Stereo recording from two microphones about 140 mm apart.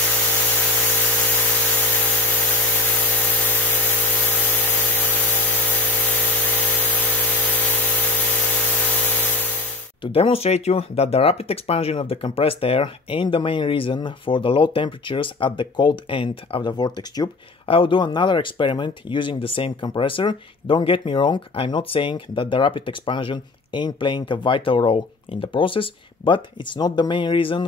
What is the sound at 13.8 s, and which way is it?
Speech, 35° left (ahead or behind).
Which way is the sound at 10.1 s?
45° left (ahead or behind).